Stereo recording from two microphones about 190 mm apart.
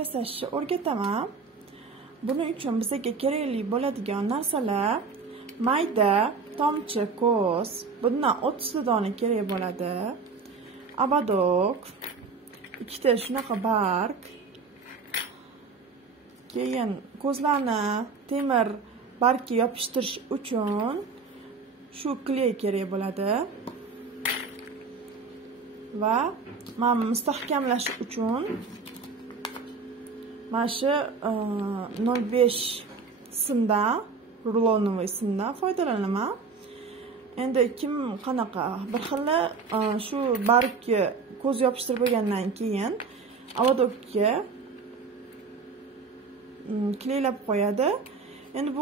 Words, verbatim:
Yasashni o'rgataman. Buning uchun bizga kerakli bo'ladigan narsalar: mayda tomchi ko'z, bundan o'ttiz dona kerak bo'ladi. Abadok, ikkita shunaqa barg. Keyin ko'zlarni temir bargga yopishtirish uchun shu kley kerak bo'ladi. Va men mustahkamlash uchun mana shu nol besh simdan, rulonovoy simdan foydalanaman. Endi kim qanaqa bir xil shu bargga ko'z yopishtirib bo'lgandan keyin abadokka kleylab qo'yadi. Endi bu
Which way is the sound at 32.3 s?
30° right (ahead or behind).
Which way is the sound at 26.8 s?
35° right (ahead or behind).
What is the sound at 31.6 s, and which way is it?
Speech, 10° right (ahead or behind).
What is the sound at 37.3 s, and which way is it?
A woman's voice, 30° right (ahead or behind).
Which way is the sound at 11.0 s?
35° right (ahead or behind).